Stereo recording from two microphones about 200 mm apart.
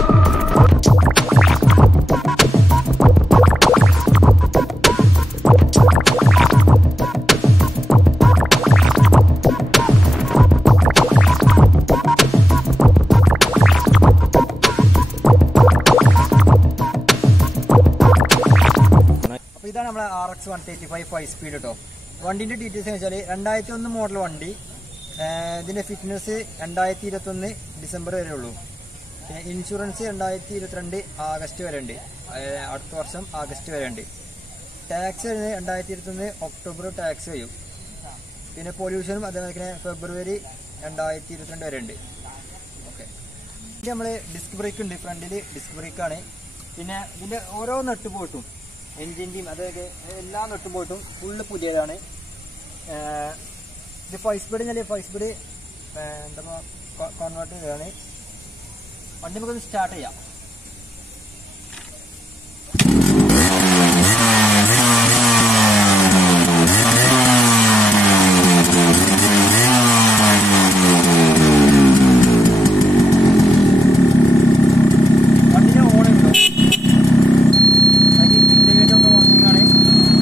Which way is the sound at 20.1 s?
Centre (ahead or behind).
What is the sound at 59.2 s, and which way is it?
Speech, 5° left (ahead or behind).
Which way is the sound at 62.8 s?
Centre (ahead or behind).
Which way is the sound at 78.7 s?
5° left (ahead or behind).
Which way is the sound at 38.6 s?
Centre (ahead or behind).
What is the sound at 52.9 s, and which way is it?
Speech, 10° left (ahead or behind).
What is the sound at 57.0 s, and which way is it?
Speech, 15° left (ahead or behind).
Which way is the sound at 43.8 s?
5° left (ahead or behind).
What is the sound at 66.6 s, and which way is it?
Chainsaw, 5° left (ahead or behind).